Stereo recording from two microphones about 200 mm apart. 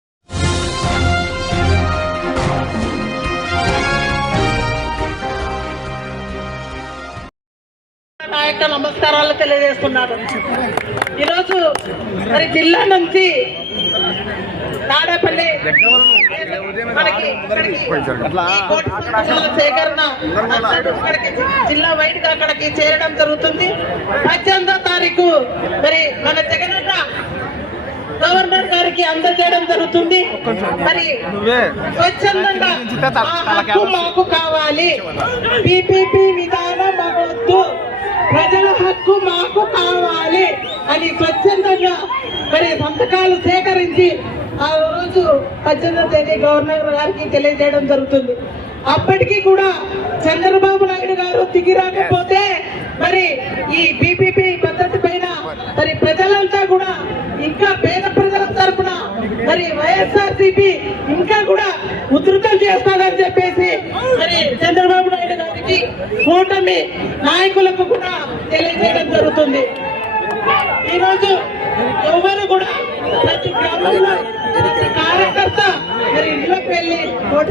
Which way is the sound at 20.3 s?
20° left (ahead or behind).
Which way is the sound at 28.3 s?
25° left (ahead or behind).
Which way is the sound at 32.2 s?
5° left (ahead or behind).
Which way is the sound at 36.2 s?
15° left (ahead or behind).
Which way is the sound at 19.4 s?
25° left (ahead or behind).